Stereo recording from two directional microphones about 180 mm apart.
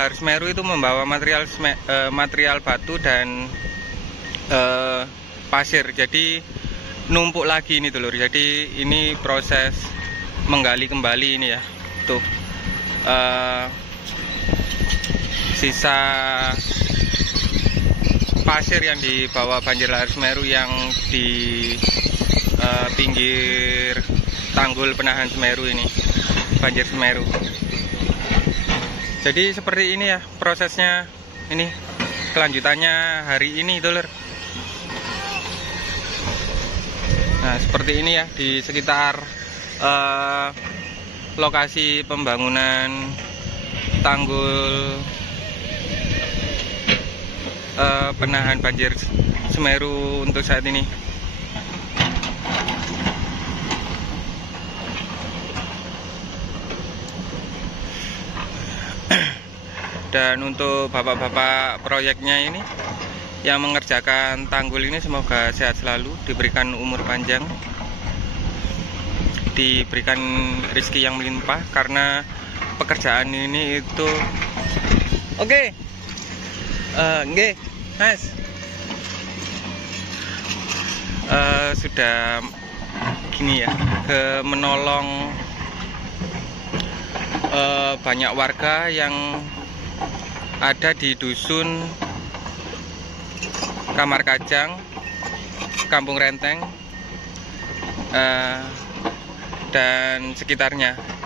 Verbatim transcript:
Semeru itu membawa material uh, material batu dan uh, pasir, jadi numpuk lagi ini dulur. Jadi ini proses menggali kembali ini ya, tuh uh, sisa pasir yang dibawa banjir lahar Semeru yang di uh, pinggir tanggul penahan Semeru ini, banjir Semeru. Jadi seperti ini ya prosesnya, ini kelanjutannya hari ini dulur. Nah seperti ini ya di sekitar uh, lokasi pembangunan tanggul uh, penahan banjir Semeru untuk saat ini. Dan untuk bapak-bapak proyeknya ini yang mengerjakan tanggul ini, semoga sehat selalu, diberikan umur panjang, diberikan rezeki yang melimpah, karena pekerjaan ini itu oke okay. uh, nggih Mas uh, sudah gini ya, ke menolong uh, banyak warga yang ada di dusun Kamar Kacang, Kampung Renteng, uh, dan sekitarnya.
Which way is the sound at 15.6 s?
15° left (ahead or behind).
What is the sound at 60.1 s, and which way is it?
Speech, 10° left (ahead or behind).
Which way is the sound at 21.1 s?
60° left (ahead or behind).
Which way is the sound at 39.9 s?
15° left (ahead or behind).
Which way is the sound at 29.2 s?
20° left (ahead or behind).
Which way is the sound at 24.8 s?
10° left (ahead or behind).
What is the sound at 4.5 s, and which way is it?
Speech, 10° left (ahead or behind).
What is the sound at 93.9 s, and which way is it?
Speech, 15° left (ahead or behind).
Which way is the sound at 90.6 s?
20° left (ahead or behind).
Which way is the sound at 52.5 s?
15° left (ahead or behind).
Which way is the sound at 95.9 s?
20° left (ahead or behind).